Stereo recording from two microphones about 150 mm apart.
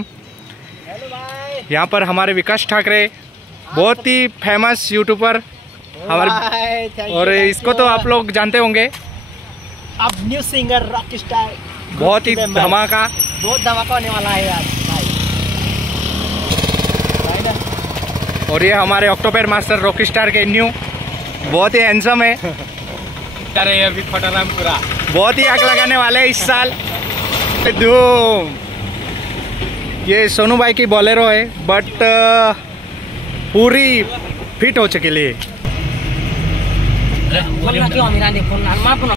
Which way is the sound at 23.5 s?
15° right (ahead or behind).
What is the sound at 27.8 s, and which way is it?
Speech, 20° right (ahead or behind).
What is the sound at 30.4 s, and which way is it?
Speech, 20° right (ahead or behind).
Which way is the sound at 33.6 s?
15° right (ahead or behind).